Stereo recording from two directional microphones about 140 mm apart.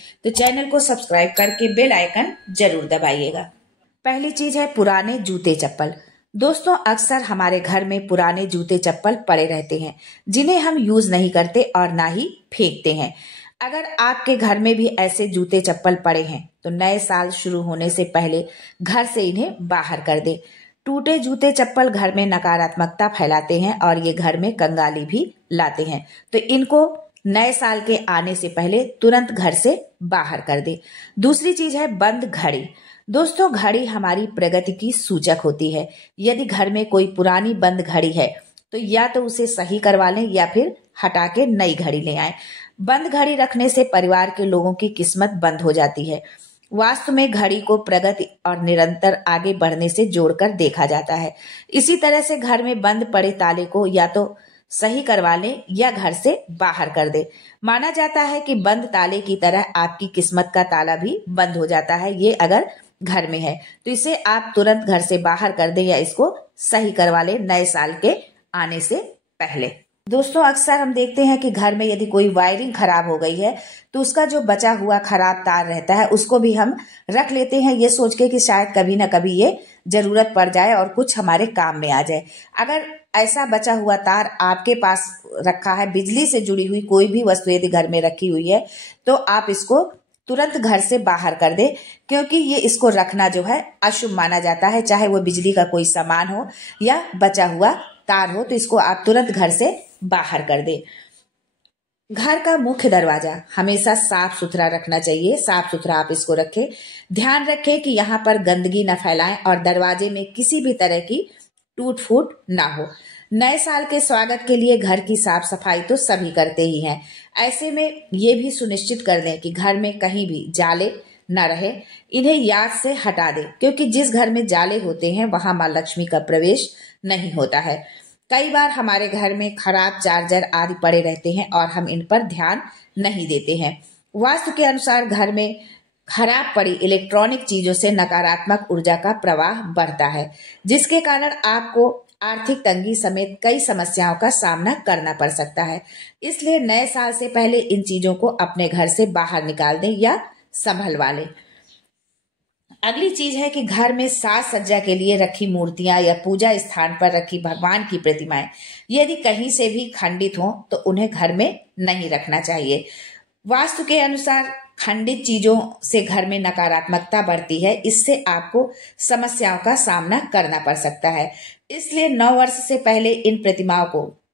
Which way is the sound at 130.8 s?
30° left (ahead or behind).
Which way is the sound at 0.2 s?
35° left (ahead or behind).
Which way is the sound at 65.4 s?
30° left (ahead or behind).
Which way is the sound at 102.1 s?
30° left (ahead or behind).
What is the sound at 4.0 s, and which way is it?
A woman's voice, 25° left (ahead or behind).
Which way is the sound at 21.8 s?
25° left (ahead or behind).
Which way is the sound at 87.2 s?
20° left (ahead or behind).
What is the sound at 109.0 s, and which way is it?
A woman's voice, 30° left (ahead or behind).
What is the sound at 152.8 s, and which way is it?
A woman's voice, 40° left (ahead or behind).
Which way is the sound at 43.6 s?
30° left (ahead or behind).